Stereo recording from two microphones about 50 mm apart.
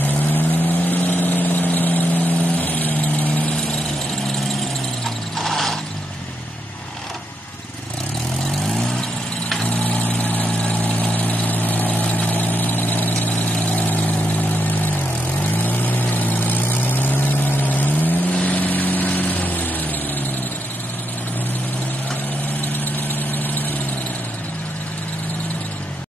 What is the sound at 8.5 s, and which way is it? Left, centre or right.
Vehicle, centre.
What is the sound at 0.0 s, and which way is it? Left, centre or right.
Vehicle, left.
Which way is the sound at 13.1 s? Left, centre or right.
Left.